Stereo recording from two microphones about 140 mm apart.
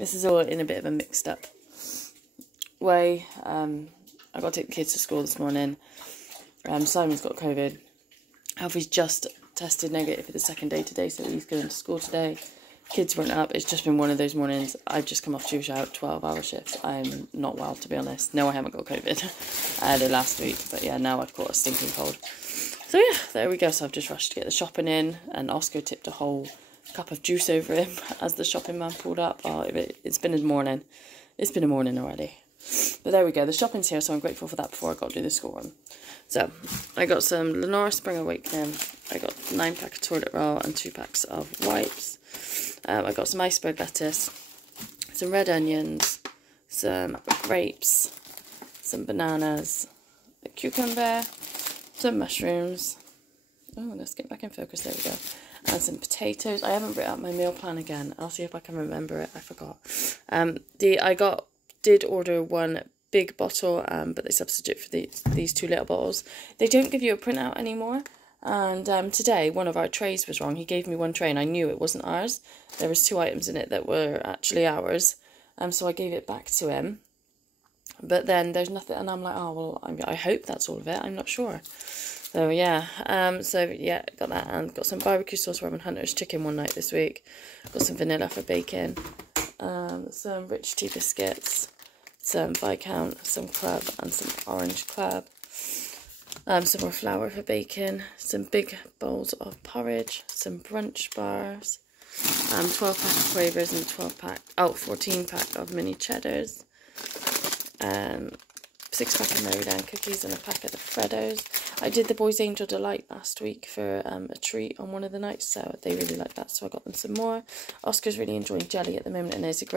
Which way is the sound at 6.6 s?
20° right (ahead or behind).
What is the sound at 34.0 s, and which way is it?
Speech, 5° left (ahead or behind).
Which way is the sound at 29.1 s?
15° right (ahead or behind).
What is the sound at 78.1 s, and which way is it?
Speech, 5° right (ahead or behind).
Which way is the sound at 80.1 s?
Centre (ahead or behind).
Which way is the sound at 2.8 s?
20° right (ahead or behind).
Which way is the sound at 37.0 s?
5° left (ahead or behind).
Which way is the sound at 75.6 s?
20° right (ahead or behind).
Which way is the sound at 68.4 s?
25° right (ahead or behind).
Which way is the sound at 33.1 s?
20° right (ahead or behind).